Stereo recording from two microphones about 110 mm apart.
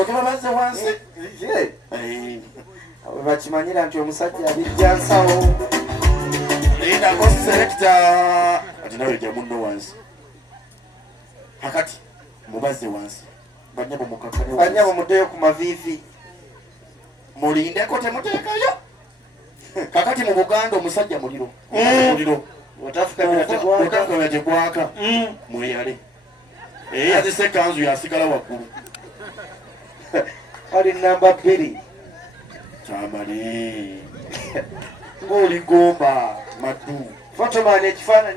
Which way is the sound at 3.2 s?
30° left (ahead or behind).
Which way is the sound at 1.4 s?
35° left (ahead or behind).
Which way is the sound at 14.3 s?
30° left (ahead or behind).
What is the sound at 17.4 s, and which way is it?
Speech, 30° left (ahead or behind).